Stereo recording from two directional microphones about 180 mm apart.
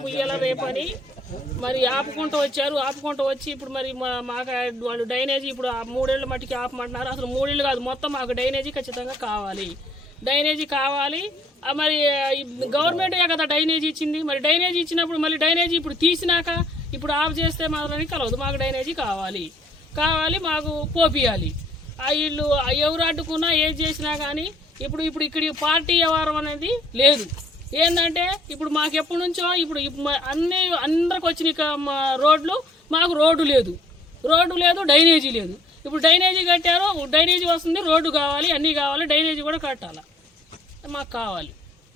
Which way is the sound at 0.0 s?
Centre (ahead or behind).